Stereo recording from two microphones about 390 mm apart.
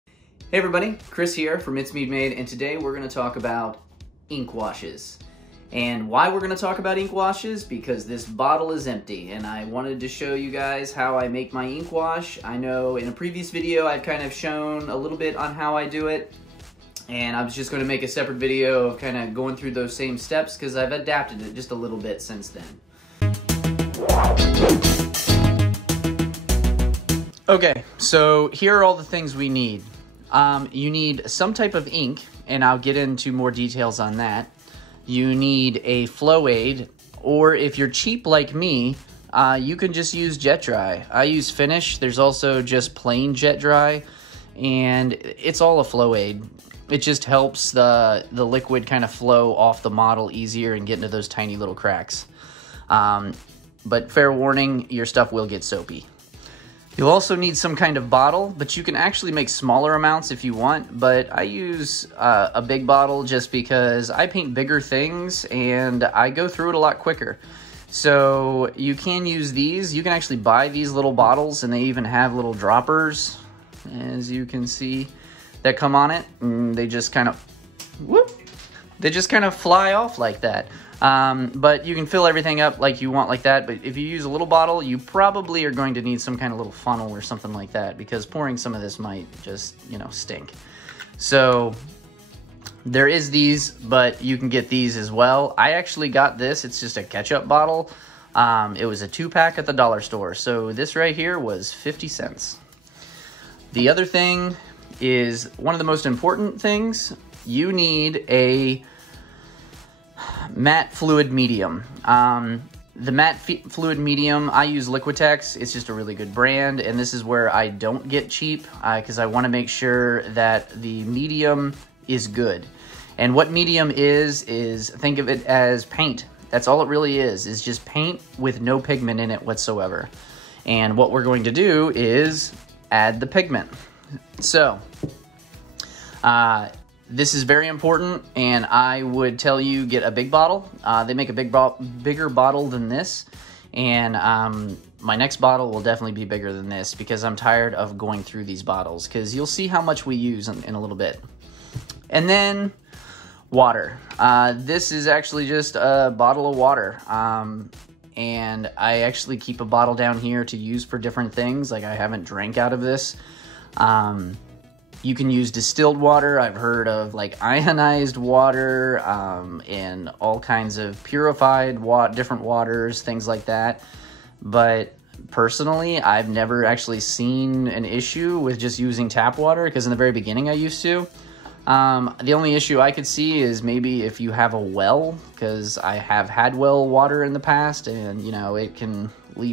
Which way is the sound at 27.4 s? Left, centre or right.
Centre.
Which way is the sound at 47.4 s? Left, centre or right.
Centre.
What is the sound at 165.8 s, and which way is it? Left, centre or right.
Speech, centre.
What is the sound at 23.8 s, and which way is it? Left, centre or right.
Music, centre.